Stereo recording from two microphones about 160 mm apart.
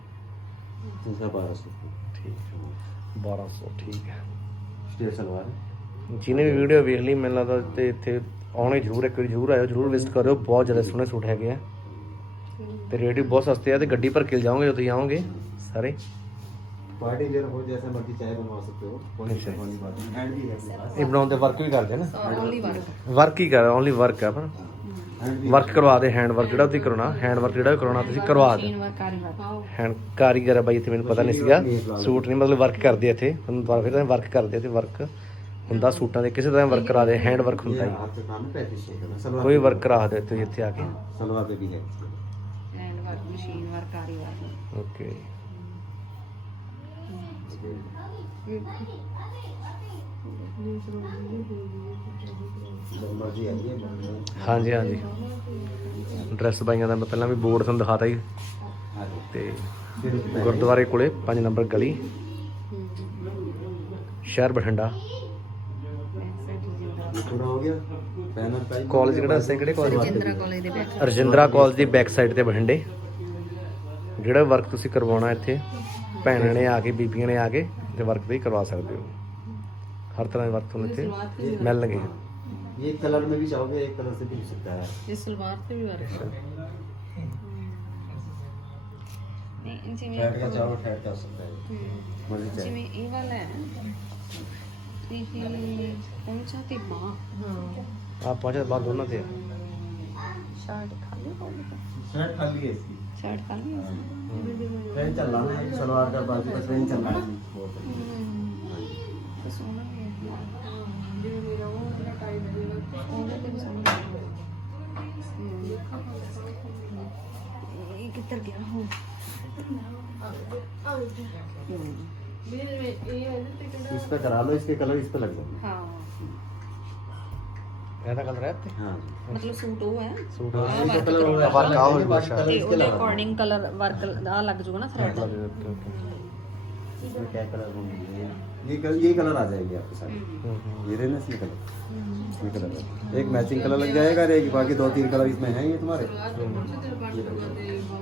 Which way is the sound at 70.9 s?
10° right (ahead or behind).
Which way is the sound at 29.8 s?
10° right (ahead or behind).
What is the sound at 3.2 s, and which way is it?
Speech, 10° right (ahead or behind).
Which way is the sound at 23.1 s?
20° right (ahead or behind).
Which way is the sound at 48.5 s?
65° right (ahead or behind).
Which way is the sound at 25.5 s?
10° right (ahead or behind).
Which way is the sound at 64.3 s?
10° right (ahead or behind).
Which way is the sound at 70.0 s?
75° right (ahead or behind).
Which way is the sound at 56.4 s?
5° right (ahead or behind).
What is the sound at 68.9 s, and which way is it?
Speech, 20° right (ahead or behind).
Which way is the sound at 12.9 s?
5° right (ahead or behind).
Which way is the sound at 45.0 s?
5° right (ahead or behind).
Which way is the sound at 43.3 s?
70° right (ahead or behind).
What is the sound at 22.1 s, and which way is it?
Speech, 70° right (ahead or behind).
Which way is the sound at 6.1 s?
10° right (ahead or behind).